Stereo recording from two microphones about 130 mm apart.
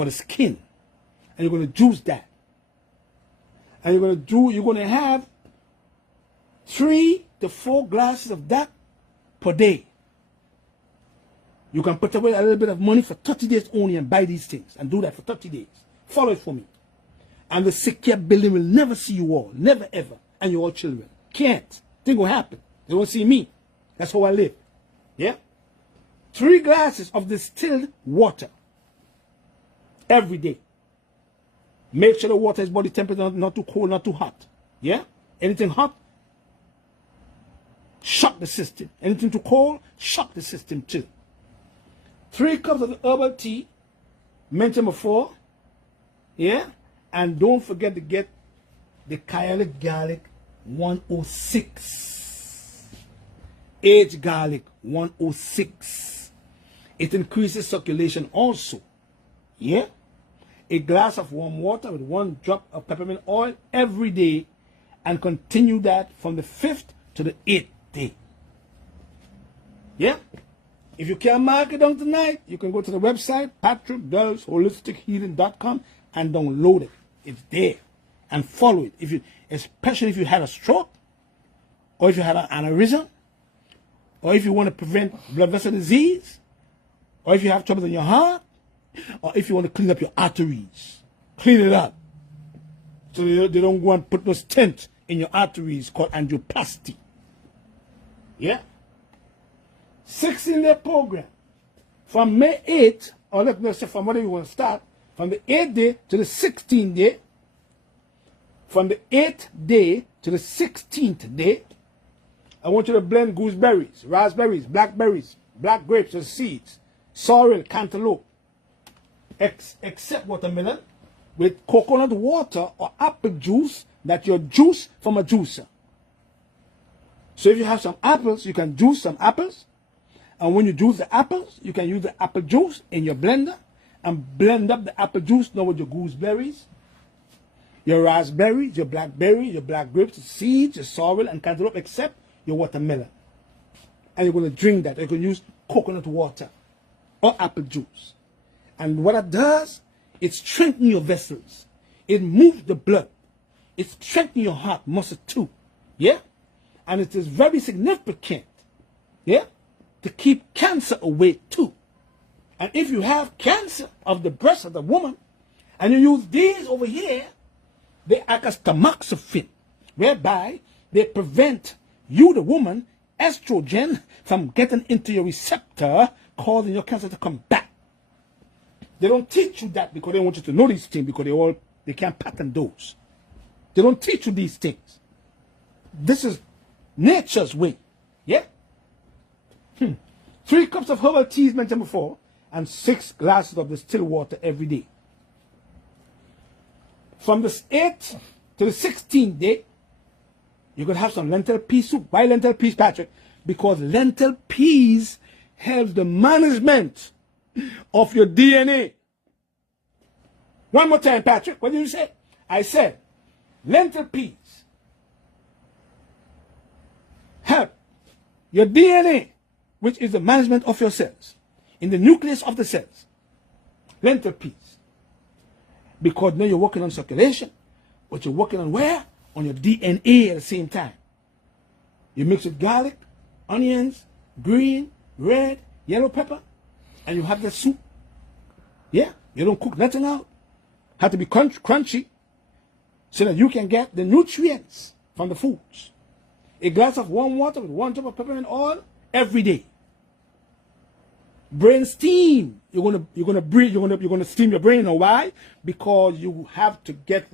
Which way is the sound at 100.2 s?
75° left (ahead or behind).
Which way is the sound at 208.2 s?
60° left (ahead or behind).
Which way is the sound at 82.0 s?
75° left (ahead or behind).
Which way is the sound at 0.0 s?
80° left.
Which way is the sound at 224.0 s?
55° left (ahead or behind).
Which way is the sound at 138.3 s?
25° left (ahead or behind).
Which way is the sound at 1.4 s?
55° left (ahead or behind).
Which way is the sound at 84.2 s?
90° left.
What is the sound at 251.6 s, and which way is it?
Speech, 45° left (ahead or behind).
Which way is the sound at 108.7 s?
40° left (ahead or behind).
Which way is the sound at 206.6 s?
40° left (ahead or behind).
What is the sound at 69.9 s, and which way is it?
Speech, 50° left (ahead or behind).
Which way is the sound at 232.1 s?
60° left (ahead or behind).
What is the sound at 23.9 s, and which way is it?
Speech, 50° left (ahead or behind).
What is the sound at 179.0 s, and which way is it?
Speech, 60° left (ahead or behind).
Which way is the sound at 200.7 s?
50° left (ahead or behind).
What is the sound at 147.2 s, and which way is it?
A man's voice, 45° left (ahead or behind).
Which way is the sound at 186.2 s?
40° left (ahead or behind).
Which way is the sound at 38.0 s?
60° left (ahead or behind).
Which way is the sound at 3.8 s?
35° left (ahead or behind).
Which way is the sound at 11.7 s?
50° left (ahead or behind).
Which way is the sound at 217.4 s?
55° left (ahead or behind).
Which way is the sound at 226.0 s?
55° left (ahead or behind).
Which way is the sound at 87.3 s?
80° left.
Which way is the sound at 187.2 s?
50° left (ahead or behind).